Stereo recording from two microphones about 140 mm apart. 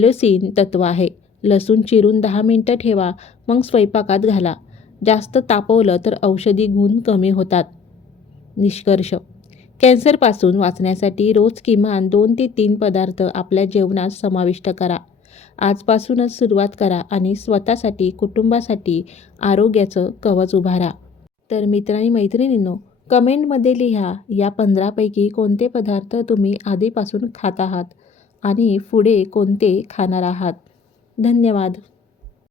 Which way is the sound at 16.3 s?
50° left (ahead or behind).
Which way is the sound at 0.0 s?
45° left (ahead or behind).